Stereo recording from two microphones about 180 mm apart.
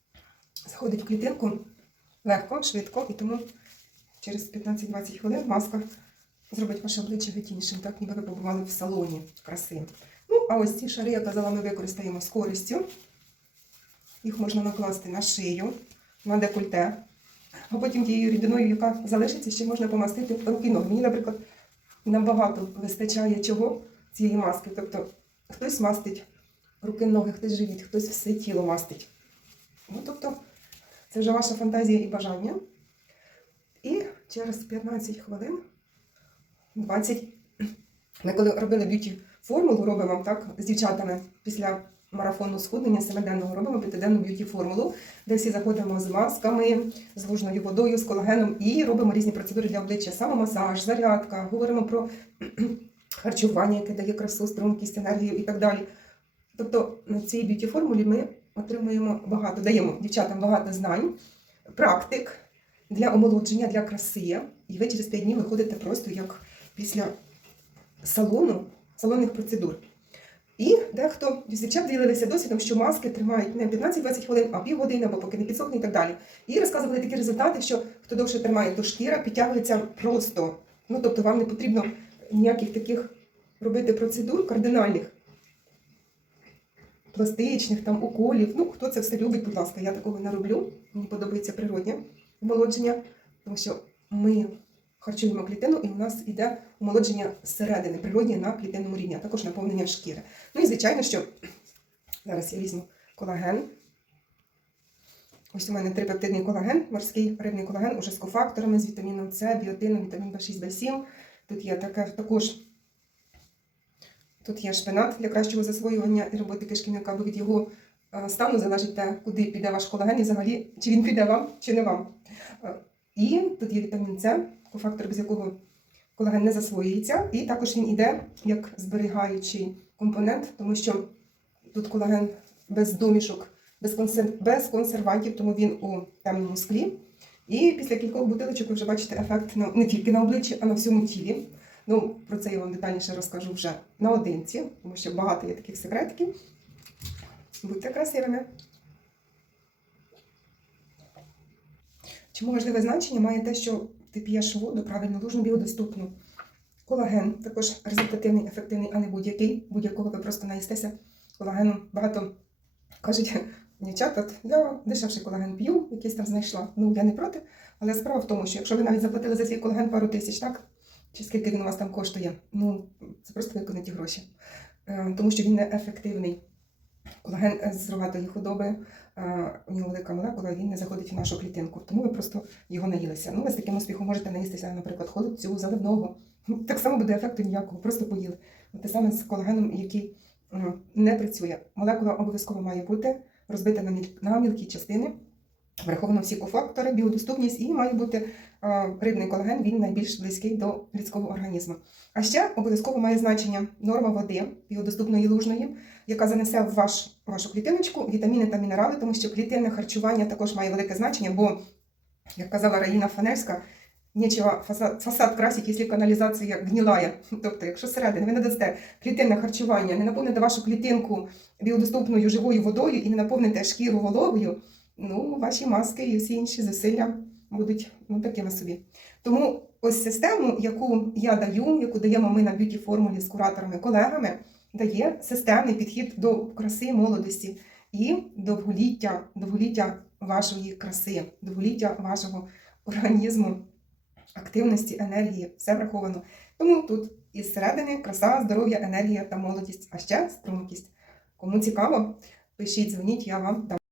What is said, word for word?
сходить в клітинку легко, швидко, і тому через п'ятнадцять-двадцять хвилин маска зробить ваше обличчя геть іншим, так ніби ви побували в салоні краси. Ну, а ось ці шари, я казала, ми використаємо з користю. Їх можна накласти на шию, на декольте, а потім тією рідиною, яка залишиться, ще можна помастити руки і ноги. Мені, наприклад, набагато вистачає чого цієї маски. Тобто хтось мастить руки, ноги, хтось живіт, хтось все тіло мастить. Ну, тобто це вже ваша фантазія і бажання. І через п'ятнадцять хвилин, двадцять, ми коли робили б'юті-формулу, робимо так з дівчатами після марафону схуднення семиденного, робимо п'ятиденну б'юті-формулу, де всі заходимо з масками, з лужною водою, з колагеном і робимо різні процедури для обличчя, самомасаж, зарядка, говоримо про харчування, яке дає красу, стрункість, енергію і так далі. Тобто на цій б'юті-формулі ми отримуємо багато, даємо дівчатам багато знань, практик для омолодження, для краси. І ви через п'ять днів виходите просто як після салону, салонних процедур. І дехто з дівчат ділилися досвідом, що маски тримають не п'ятнадцять-двадцять хвилин, а півгодини, або поки не підсохне і так далі. І розказували такі результати, що хто довше тримає, то шкіра підтягується просто. Ну, тобто вам не потрібно ніяких таких робити процедур кардинальних, пластичних, там, уколів. Ну, хто це все любить, будь ласка, я такого не роблю. Мені подобається природнє омолодження, тому що ми харчуємо клітину, і у нас йде омолодження зсередини, природнє на клітинному рівні, а також наповнення шкіри. Ну і звичайно, що зараз я візьму колаген. Ось у мене трипептидний колаген, морський рибний колаген, уже з кофакторами, з вітаміном С, біотином, вітамін Б шість, Б сім. Тут є таке, також тут є шпинат для кращого засвоювання і роботи кишківника, бо від його стану залежить те, куди піде ваш колаген і взагалі, чи він піде вам, чи не вам. І тут є вітамін С, кофактор, без якого колаген не засвоюється, і також він йде як зберігаючий компонент, тому що тут колаген без домішок, без, консерв... без консервантів, тому він у темному склі. І після кількох бутилочок ви вже бачите ефект на... не тільки на обличчі, а на всьому тілі. Ну, про це я вам детальніше розкажу вже наодинці, тому що багато є таких секретиків. Будьте красивими. Чому важливе значення має те, що ти п'єш воду, правильно, лужну, біодоступну. Колаген також результативний, ефективний, а не будь-який. Будь-якого ви просто наїстеся колагеном. Багато кажуть, дівчата, я дешевший колаген п'ю, якийсь там знайшла. Ну, я не проти, але справа в тому, що якщо ви навіть заплатили за свій колаген пару тисяч, так? Чи скільки він у вас там коштує, ну, це просто виконаті гроші. Тому що він не ефективний. Колаген з рогатої худоби, у нього велика молекула, він не заходить в нашу клітинку. Тому ви просто його наїлися. Ну, ви з таким успіхом можете наїстися, наприклад, холодцю, заливного. Так само буде ефекту ніякого, просто поїли. Те саме з колагеном, який не працює. Молекула обов'язково має бути розбита на, міль... на мілкі частини. Враховано всі кофактори, біодоступність і має бути е, рибний колаген, він найбільш близький до людського організму. А ще обов'язково має значення норма води, біодоступної лужної, яка занесе в ваш, вашу клітиночку вітаміни та мінерали, тому що клітинне харчування також має велике значення, бо, як казала Раїна Фаневська, нічого фасад, фасад красить, якщо каналізація гнилає. Тобто, якщо зсередини ви надасте клітинне харчування, не наповните вашу клітинку біодоступною живою водою і не наповните шкіру вологою, ну, ваші маски і всі інші зусилля будуть, ну, такими собі. Тому ось систему, яку я даю, яку даємо ми на б'юті-формулі з кураторами, колегами, дає системний підхід до краси, молодості і довголіття, довголіття вашої краси, довголіття вашого організму, активності, енергії, все враховано. Тому тут із середини краса, здоров'я, енергія та молодість, а ще стрункість. Кому цікаво, пишіть, дзвоніть, я вам дам.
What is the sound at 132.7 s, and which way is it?
Speech, 20° left (ahead or behind).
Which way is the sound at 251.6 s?
15° left (ahead or behind).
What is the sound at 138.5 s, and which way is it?
Speech, 15° left (ahead or behind).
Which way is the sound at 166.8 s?
5° left (ahead or behind).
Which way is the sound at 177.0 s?
15° left (ahead or behind).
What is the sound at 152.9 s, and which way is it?
Speech, 15° left (ahead or behind).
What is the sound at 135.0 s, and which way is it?
Speech, 20° left (ahead or behind).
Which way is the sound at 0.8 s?
15° left (ahead or behind).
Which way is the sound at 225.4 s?
15° left (ahead or behind).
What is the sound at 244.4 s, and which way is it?
Speech, 15° left (ahead or behind).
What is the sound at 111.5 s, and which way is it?
Speech, 15° left (ahead or behind).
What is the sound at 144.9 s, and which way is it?
Speech, 10° left (ahead or behind).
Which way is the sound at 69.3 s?
15° left (ahead or behind).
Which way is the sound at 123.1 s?
15° left (ahead or behind).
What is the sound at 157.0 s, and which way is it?
Speech, 15° left (ahead or behind).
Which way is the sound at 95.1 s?
15° left (ahead or behind).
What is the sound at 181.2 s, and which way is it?
Speech, 15° left (ahead or behind).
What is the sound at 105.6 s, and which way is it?
Speech, 15° left (ahead or behind).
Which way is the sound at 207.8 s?
15° left (ahead or behind).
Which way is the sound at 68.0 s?
20° left (ahead or behind).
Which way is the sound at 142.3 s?
15° left (ahead or behind).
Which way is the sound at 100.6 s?
20° left (ahead or behind).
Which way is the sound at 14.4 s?
15° left (ahead or behind).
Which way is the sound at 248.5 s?
15° left (ahead or behind).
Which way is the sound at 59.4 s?
15° left (ahead or behind).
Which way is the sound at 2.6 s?
20° left (ahead or behind).